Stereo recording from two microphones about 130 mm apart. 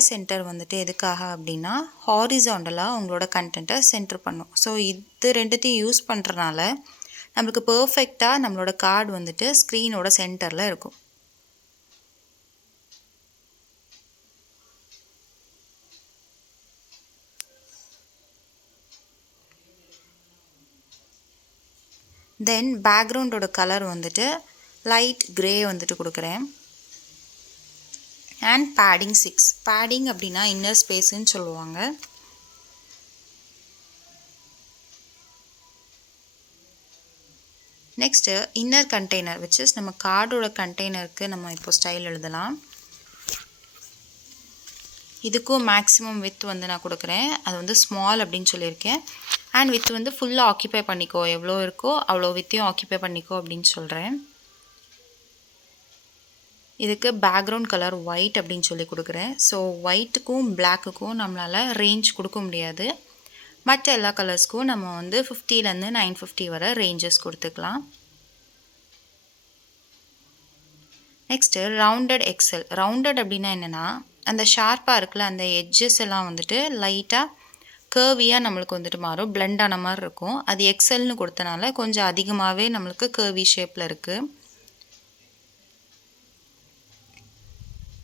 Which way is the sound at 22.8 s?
20° left (ahead or behind).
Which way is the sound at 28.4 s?
25° left (ahead or behind).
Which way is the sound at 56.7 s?
15° left (ahead or behind).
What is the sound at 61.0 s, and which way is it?
Speech, 5° left (ahead or behind).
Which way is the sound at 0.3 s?
20° left (ahead or behind).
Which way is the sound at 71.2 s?
10° left (ahead or behind).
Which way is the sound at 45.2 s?
15° left (ahead or behind).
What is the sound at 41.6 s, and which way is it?
Speech, 25° left (ahead or behind).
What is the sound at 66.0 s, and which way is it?
Speech, 15° left (ahead or behind).